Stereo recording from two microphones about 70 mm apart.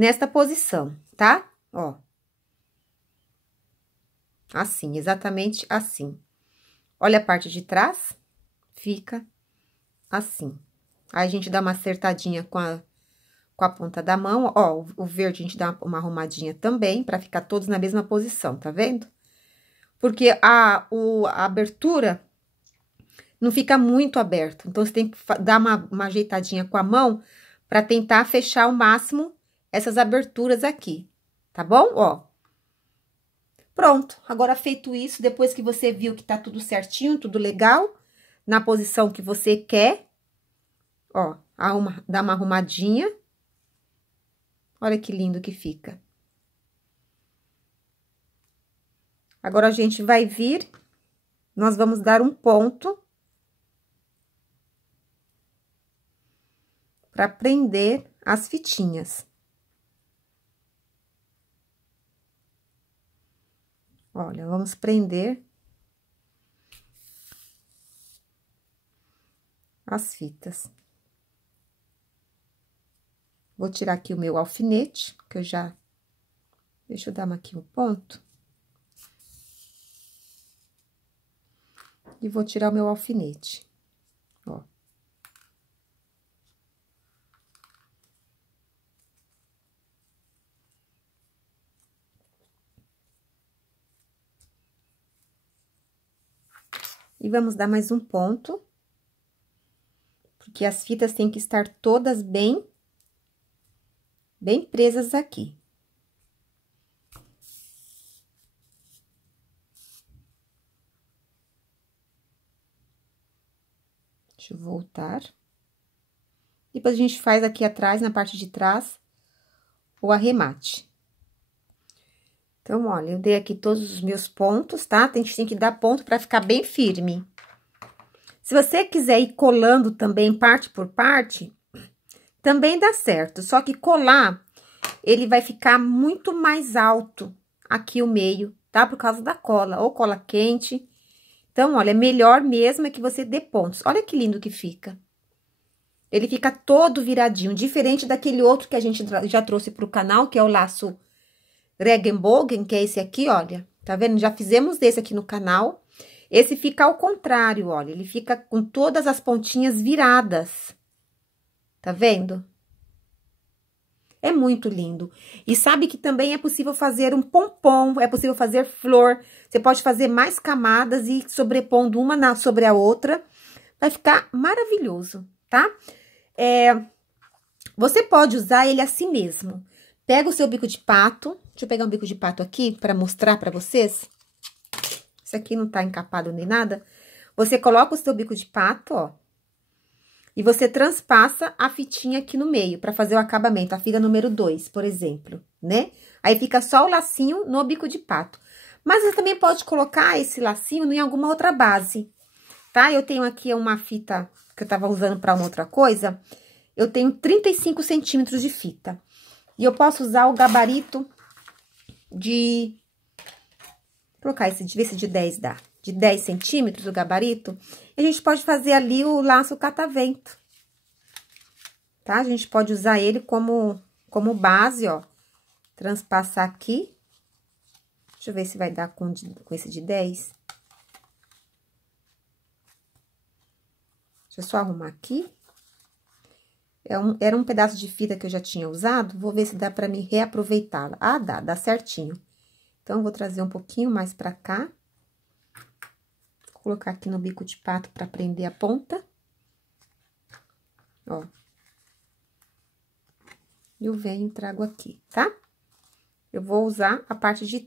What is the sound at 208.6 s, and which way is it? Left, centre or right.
Speech, right.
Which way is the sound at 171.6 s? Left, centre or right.
Centre.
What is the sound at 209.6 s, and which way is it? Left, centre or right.
Speech, right.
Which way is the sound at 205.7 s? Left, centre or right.
Right.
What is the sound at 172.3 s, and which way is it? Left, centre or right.
Speech, right.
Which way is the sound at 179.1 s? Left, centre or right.
Right.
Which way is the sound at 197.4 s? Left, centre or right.
Centre.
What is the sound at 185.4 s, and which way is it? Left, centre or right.
Speech, right.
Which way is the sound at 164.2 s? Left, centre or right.
Right.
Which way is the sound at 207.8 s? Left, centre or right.
Centre.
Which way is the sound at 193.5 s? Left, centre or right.
Right.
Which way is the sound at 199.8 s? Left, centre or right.
Right.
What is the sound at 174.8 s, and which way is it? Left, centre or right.
Speech, right.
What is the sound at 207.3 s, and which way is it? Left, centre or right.
Speech, centre.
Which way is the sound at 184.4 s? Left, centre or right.
Centre.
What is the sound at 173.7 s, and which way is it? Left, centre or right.
Speech, right.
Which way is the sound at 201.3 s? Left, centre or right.
Right.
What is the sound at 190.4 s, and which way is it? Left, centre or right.
Speech, right.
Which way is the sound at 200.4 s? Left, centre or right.
Right.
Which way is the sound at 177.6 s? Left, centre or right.
Right.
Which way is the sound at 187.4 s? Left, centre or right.
Right.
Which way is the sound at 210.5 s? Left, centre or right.
Right.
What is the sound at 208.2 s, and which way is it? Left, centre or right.
A woman's voice, right.